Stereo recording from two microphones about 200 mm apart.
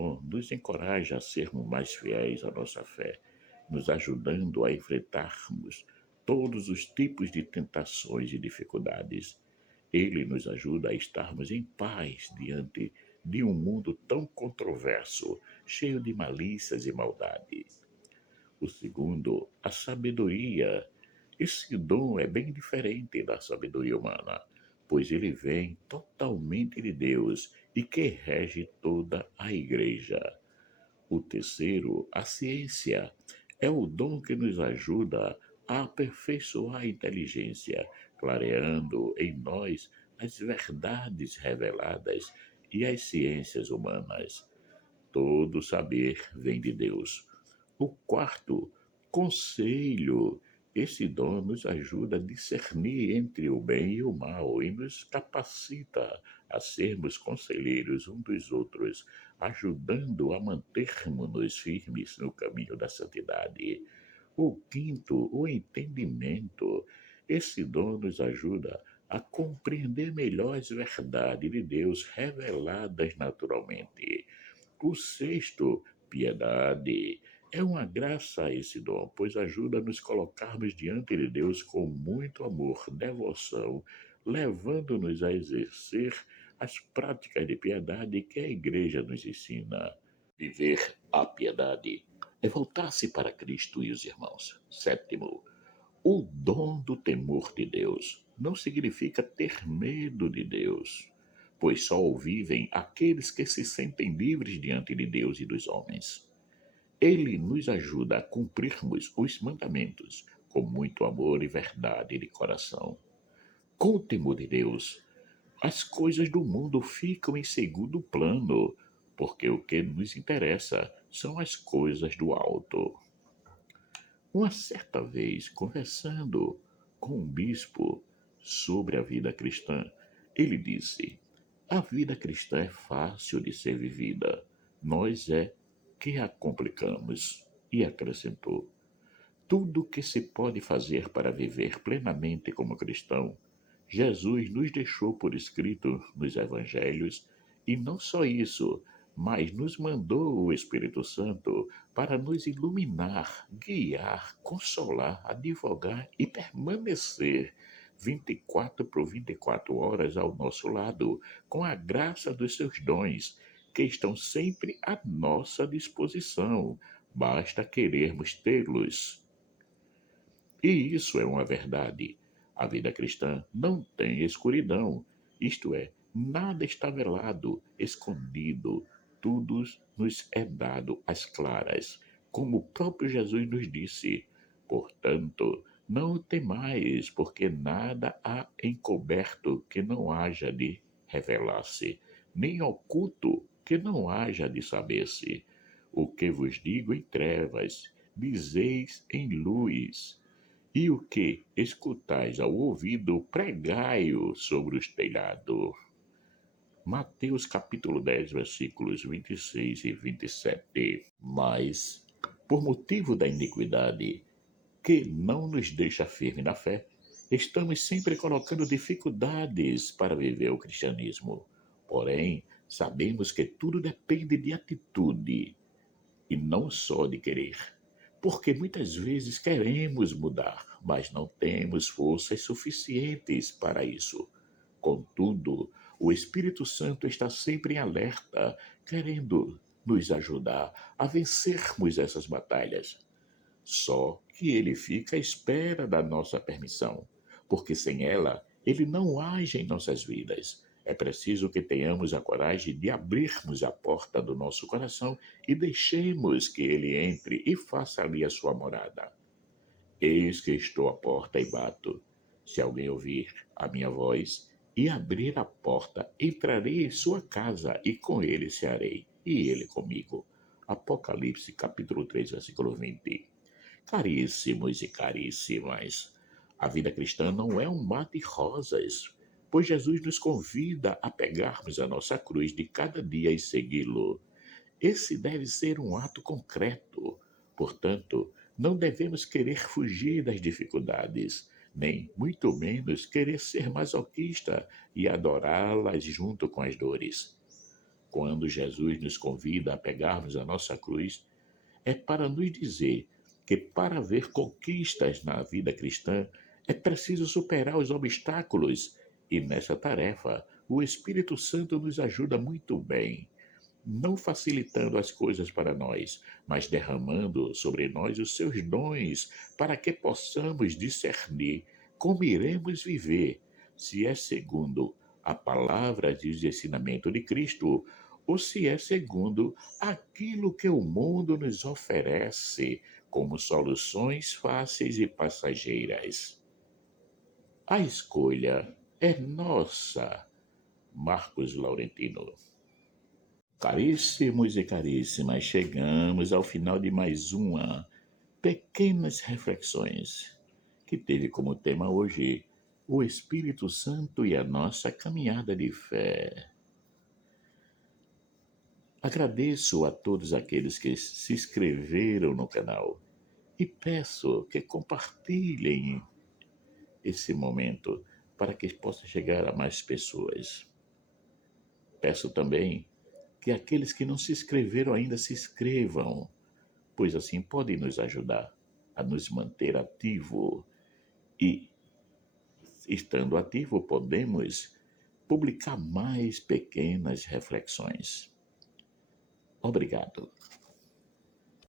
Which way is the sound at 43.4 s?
25° right (ahead or behind).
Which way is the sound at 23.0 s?
30° right (ahead or behind).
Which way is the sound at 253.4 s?
30° right (ahead or behind).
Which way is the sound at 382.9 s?
30° right (ahead or behind).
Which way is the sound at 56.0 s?
55° right (ahead or behind).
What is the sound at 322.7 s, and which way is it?
Speech, 30° right (ahead or behind).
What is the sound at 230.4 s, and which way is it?
Speech, 30° right (ahead or behind).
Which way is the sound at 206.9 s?
35° right (ahead or behind).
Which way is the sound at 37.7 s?
30° right (ahead or behind).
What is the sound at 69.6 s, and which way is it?
Speech, 30° right (ahead or behind).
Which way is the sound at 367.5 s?
25° right (ahead or behind).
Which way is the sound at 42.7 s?
15° left (ahead or behind).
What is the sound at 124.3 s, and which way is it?
Speech, 30° right (ahead or behind).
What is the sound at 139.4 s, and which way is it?
Speech, 25° right (ahead or behind).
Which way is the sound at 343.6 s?
30° right (ahead or behind).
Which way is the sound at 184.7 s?
30° right (ahead or behind).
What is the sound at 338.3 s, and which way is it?
Speech, 35° right (ahead or behind).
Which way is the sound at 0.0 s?
25° right (ahead or behind).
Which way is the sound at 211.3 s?
30° right (ahead or behind).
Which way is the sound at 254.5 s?
30° right (ahead or behind).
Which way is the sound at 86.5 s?
35° right (ahead or behind).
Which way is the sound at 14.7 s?
40° right (ahead or behind).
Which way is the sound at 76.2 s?
30° right (ahead or behind).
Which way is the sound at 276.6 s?
30° right (ahead or behind).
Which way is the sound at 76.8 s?
10° left (ahead or behind).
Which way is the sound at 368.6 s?
25° right (ahead or behind).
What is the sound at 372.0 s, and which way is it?
Speech, 30° right (ahead or behind).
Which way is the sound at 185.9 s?
30° right (ahead or behind).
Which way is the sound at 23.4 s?
25° right (ahead or behind).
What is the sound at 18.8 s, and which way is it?
Speech, 25° right (ahead or behind).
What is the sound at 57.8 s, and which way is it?
Speech, 25° right (ahead or behind).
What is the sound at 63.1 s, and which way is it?
Speech, 15° left (ahead or behind).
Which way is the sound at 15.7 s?
30° right (ahead or behind).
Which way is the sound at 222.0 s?
30° right (ahead or behind).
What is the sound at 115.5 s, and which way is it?
Speech, 30° right (ahead or behind).